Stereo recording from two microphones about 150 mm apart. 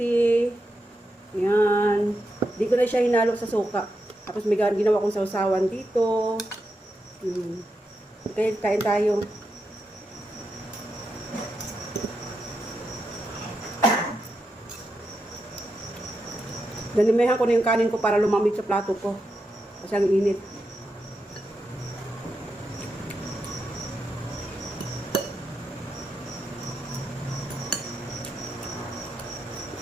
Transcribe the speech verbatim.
Yan. Hindi ko na siya hinalo sa suka. Tapos may ginawa kong sausawan dito. Hmm. Okay, kain tayo. Danimehan ko na yung kanin ko para lumamig sa plato ko. Kasi ang init.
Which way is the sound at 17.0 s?
5° left (ahead or behind).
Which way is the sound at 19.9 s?
10° left (ahead or behind).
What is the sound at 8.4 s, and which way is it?
Speech, 10° left (ahead or behind).